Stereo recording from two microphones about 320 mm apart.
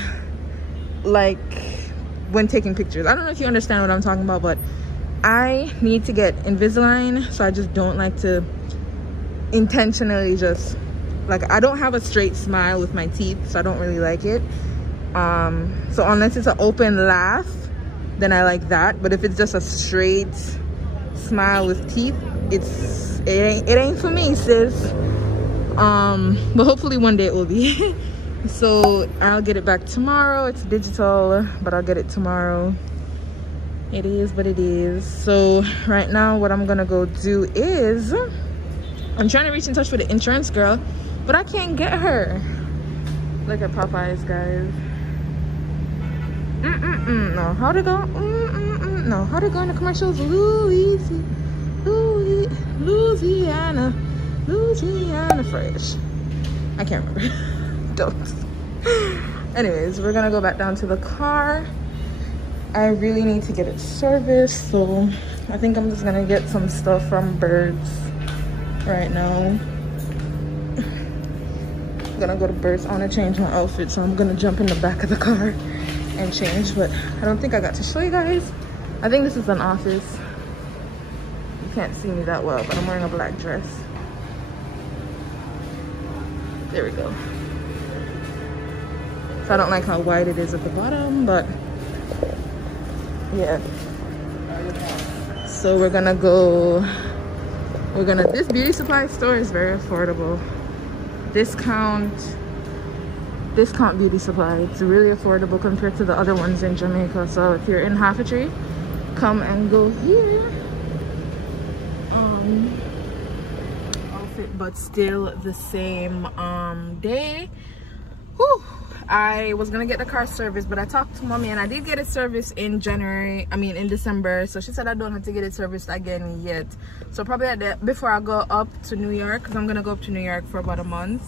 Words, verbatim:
like when taking pictures. I don't know if you understand what I'm talking about, but I need to get Invisalign, so I just don't like to intentionally just like, I don't have a straight smile with my teeth, so I don't really like it. Um so unless it's an open laugh, then I like that. But if it's just a straight smile with teeth, it's it ain't, it ain't for me, sis. Um but hopefully one day it will be. So I'll get it back tomorrow. It's digital, but I'll get it tomorrow. It is what it is. So right now what I'm gonna go do is, I'm trying to reach in touch with the insurance girl, but I can't get her. Look at Popeyes, guys. Mm-mm-mm. No, how'd it go? Mm-mm-mm. No, how'd it go in the commercials? Louisiana, Louisiana, Louisiana Fresh. I can't remember. Don't. Anyways, we're gonna go back down to the car. I really need to get it serviced, so I think I'm just gonna get some stuff from Birds right now. I'm gonna go to Birds. I want to change my outfit, so I'm gonna jump in the back of the car and change, but I don't think I got to show you guys. I think this is an office. You can't see me that well, but I'm wearing a black dress. There we go. So I don't like how wide it is at the bottom, but yeah. So we're gonna go, we're gonna, this beauty supply store is very affordable. Discount, discount beauty supply. It's really affordable compared to the other ones in Jamaica. So if you're in Half a Tree, come and go here. Um, outfit, but still the same um, day. Whew. I was gonna get the car serviced, but I talked to mommy and I did get it serviced in January, I mean in December. So she said I don't have to get it serviced again yet. So probably at the, before I go up to New York, because I'm gonna go up to New York for about a month.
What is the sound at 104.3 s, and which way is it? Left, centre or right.
Speech, right.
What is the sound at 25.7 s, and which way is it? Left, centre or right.
Speech, centre.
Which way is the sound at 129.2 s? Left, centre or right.
Centre.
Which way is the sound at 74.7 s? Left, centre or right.
Centre.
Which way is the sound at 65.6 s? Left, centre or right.
Centre.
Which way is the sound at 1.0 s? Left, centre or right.
Centre.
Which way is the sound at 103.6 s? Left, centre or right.
Centre.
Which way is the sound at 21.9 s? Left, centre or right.
Centre.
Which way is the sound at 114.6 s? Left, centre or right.
Centre.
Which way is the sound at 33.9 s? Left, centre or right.
Centre.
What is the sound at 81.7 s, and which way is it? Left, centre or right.
Speech, centre.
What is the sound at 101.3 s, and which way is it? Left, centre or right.
Speech, centre.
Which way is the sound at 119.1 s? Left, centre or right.
Centre.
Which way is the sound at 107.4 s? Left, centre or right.
Right.